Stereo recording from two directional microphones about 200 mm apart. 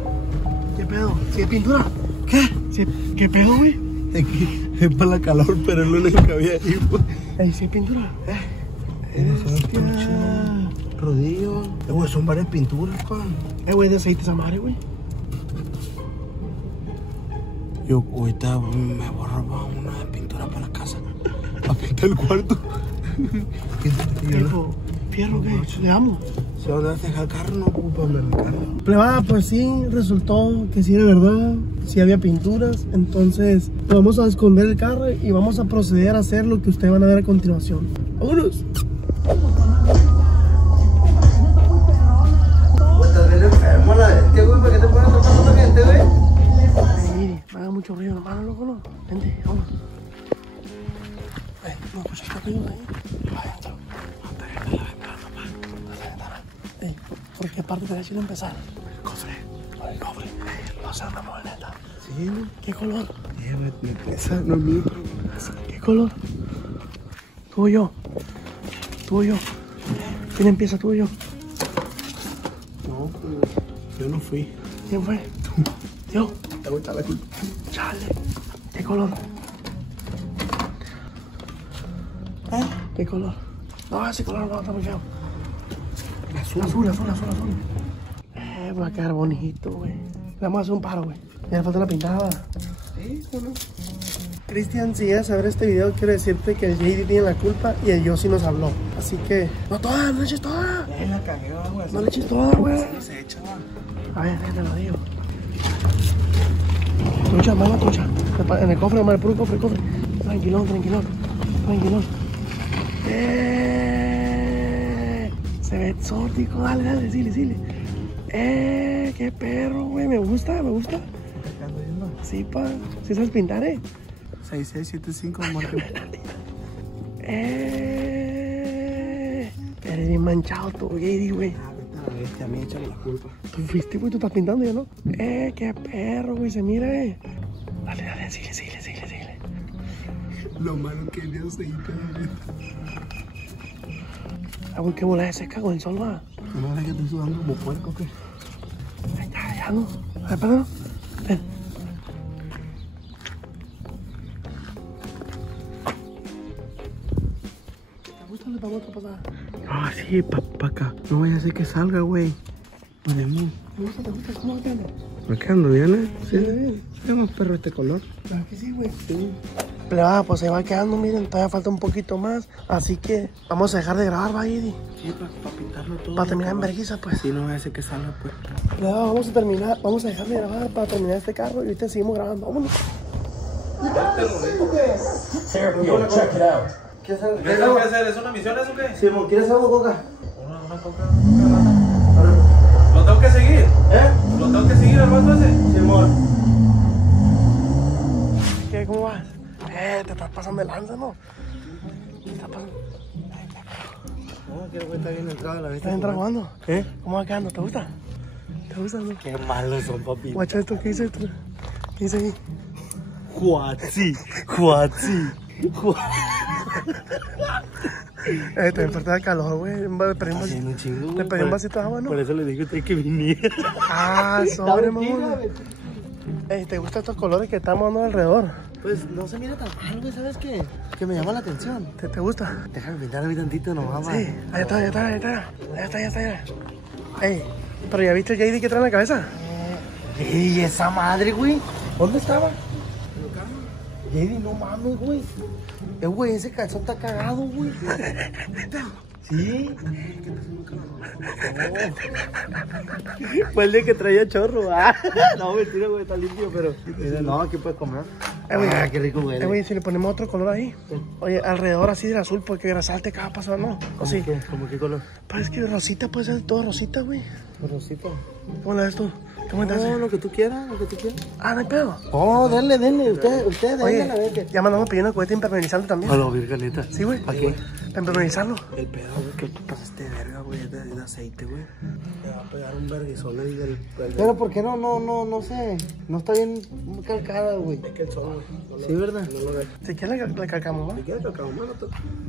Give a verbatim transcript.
¿Qué pedo? ¿Sí es pintura? ¿Qué? ¿Sí? ¿Qué pedo, güey? Es que es para la calor, pero es lo único que había ahí, pues. Ahí sí es pintura. Eh. Rodillo. Eh, güey, son varias pinturas, pa. Eh, güey, de aceite esa madre, güey. Yo ahorita me voy a robar una pintura para la casa. A pintar el cuarto. Fierro, fierro, ¿qué? Le damos. Se van a dejar el carro, no ocupa el carro. Plebada, pues sí, resultó que sí, de verdad, sí había pinturas. Entonces, vamos a esconder el carro y vamos a proceder a hacer lo que ustedes van a ver a continuación. ¡Vámonos! Enfermo la bestia, güey, ¿para qué te pones a tratar a otra gente, güey? Mire, no haga mucho ruido, hermano, loco, no. Vente, vamos. Ven, no, pues está cayendo ahí. Adentro. No te vete a la ventana, papá. No te ventana. Ey, ¿por qué parte te decir empezar? El cofre. El cofre. Ey, lo cerramos, neta. Sí, ¿no? ¿Qué color? Eh, me, me pesa, no es mío. ¿Qué color? Tú o yo. Tú o yo. ¿Quién empieza, tú o yo? No, pues yo no fui. ¿Quién fue? Tú. Yo. Te voy a echar la culpa. Chale. ¿Qué color? ¿Eh? ¿Qué color? No, ese color no, está muy feo. Azul. Azul, azul, azul, azul. Eh, va a quedar bonito, güey. Le vamos a hacer un paro, güey. Ya le falta la pintada. Sí, ¿o no? Cristian, si llegas a ver este video, quiero decirte que el J D tiene la culpa y el Yossi nos habló. Así que... No toda, no le eches toda. Ya la cagué, güey. No le eches toda, güey. No se echa, güey. A ver, déjate lo digo. Trucha, mala trucha. En el cofre, hermano, el puro cofre, el cofre. Tranquilón, tranquilón. Tranquilón. ¡Eh! Se ve exótico. Dale, dale, dile, dile. ¡Eh! ¡Qué perro, güey! Me gusta, me gusta. Sí, pa. ¿Sí sabes pintar, eh? seis seis siete cinco, Martín. ¡Eh! Eres bien manchado tú, Gady, güey. Ah, vete a la bestia, a mí échale la culpa. Tú fuiste, güey, tú estás pintando ya, ¿no? ¡Eh! ¡Qué perro, güey! Se mira, eh. Dale, dale, sigue, sigue, sigue, sigue. Lo malo que el dedo se hizo. Ah, güey, qué bola de seca con el sol, va. No, es que estoy sudando como puerco, ¿qué? Ahí está, ya, ¿no? A ver, perdón. Ven. ¿Te gusta o le damos otra pasada? Ah, sí, pa, pa acá. No vaya a ser que salga, güey. Podemos. ¿Te gusta, te gusta? ¿Cómo te anda? ¿Me quedando bien, eh? Sí, bien. Es más perro este color. Claro que sí, güey. Sí. Plebada, pues se va quedando, miren, todavía falta un poquito más. Así que vamos a dejar de grabar, va, Idi. Sí, para pa pintarlo todo. Para terminar en vergüenza, pues. Sí, no voy a hacer que salga, pues. Plebada, vamos a terminar, vamos a dejar de grabar para terminar este carro y ahorita seguimos grabando. Vámonos. Sergio, check it out. ¿Qué es ¿Qué tengo que hacer? ¿Es una misión eso o qué? Sí, ¿quieres algo, Coca? Una, una Coca. ¿Lo tengo que seguir? ¿Eh? ¿Lo tengo que seguir al vato ese? Sí, amor. ¿Qué? ¿Cómo vas? Eh, te estás pasando de lanza, ¿no? ¿Qué está pasando? No, quiero que está bien entrado la vista. ¿Estás entrando jugando? ¿Eh? ¿Cómo va quedando? ¿Te gusta? ¿Te gusta, no? Qué malos son, papi. Guacha esto, ¿qué dice esto? ¿Qué dice ahí? Juatzi, Juatzi, Eh, te enfrenta de calor, güey. Le pedí un vasito, chingo, le pedí un vasito de agua, ¿no? Por eso le dije a usted que viniera. Ah, sobre, mamón. Eh, ¿te gustan estos colores que estamos dando alrededor? Pues no se mira tan mal, güey, ¿sabes qué? Que me llama la atención. ¿Te, te gusta? Déjame pintar a mí tantito nomás, sí, ahí está, ahí está, ahí está. Ahí está, ahí está, ahí está. Ey, ¿pero ya viste el J D que trae en la cabeza? Ey, esa madre, güey. ¿Dónde estaba? En el carro. J D, no mames, güey. Eh, güey, ese calzón está cagado, güey. ¿Sí? ¿Qué está haciendo un carro? No. Fue el día que traía chorro. Ah. No, mentira, güey, está limpio, pero... No, ¿qué puedes comer? Eh, güey, ah, qué rico, güey. Eh, güey, si le ponemos otro color ahí. ¿Sí? Oye, alrededor así del azul, porque resalte cada paso, ¿no? ¿O sí? Qué? ¿Cómo qué color? Parece que rosita puede ser todo rosita, güey. Rosita. ¿Cómo la ves tú? ¿Cómo te haces? No, lo que tú quieras, lo que tú quieras. Ah, no hay pedo. Oh, denle, denle, usted, usted, denle a ver. Ya mandamos pidiendo cohete impermeabilizante también. A la virga, neta. Sí, güey. ¿Para qué? Para impermeabilizarlo. El pedo, güey, que tú pasaste de verga, güey, de, de aceite, güey. Me va a pegar un verguizón ahí del... Pero, ¿por qué no, no, no, no sé? No está bien calcada, güey. Es que el sol, güey. No sí, ¿verdad? No lo ves. Si quieres, le calcamos, ¿no? Si quieres, calcamos, ¿no?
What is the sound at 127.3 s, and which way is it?
Music, centre (ahead or behind).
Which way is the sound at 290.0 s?
10° left (ahead or behind).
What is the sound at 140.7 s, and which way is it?
Speech, centre (ahead or behind).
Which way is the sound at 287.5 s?
30° right (ahead or behind).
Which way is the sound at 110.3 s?
Centre (ahead or behind).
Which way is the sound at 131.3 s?
Centre (ahead or behind).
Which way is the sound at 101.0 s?
30° left (ahead or behind).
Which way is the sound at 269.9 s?
15° left (ahead or behind).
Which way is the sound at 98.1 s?
Centre (ahead or behind).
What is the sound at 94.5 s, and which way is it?
Speech, 15° left (ahead or behind).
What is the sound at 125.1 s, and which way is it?
Speech, centre (ahead or behind).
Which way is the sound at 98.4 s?
15° left (ahead or behind).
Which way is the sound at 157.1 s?
35° right (ahead or behind).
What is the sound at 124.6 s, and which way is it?
Speech, 15° left (ahead or behind).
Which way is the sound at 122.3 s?
Centre (ahead or behind).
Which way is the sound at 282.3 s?
30° right (ahead or behind).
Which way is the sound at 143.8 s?
Centre (ahead or behind).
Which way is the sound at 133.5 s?
Centre (ahead or behind).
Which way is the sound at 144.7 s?
Centre (ahead or behind).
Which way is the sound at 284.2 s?
15° left (ahead or behind).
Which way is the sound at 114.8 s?
Centre (ahead or behind).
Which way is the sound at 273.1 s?
Centre (ahead or behind).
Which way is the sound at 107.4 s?
Centre (ahead or behind).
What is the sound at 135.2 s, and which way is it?
Speech, centre (ahead or behind).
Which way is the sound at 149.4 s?
Centre (ahead or behind).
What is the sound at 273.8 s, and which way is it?
Speech, 15° left (ahead or behind).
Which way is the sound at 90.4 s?
Centre (ahead or behind).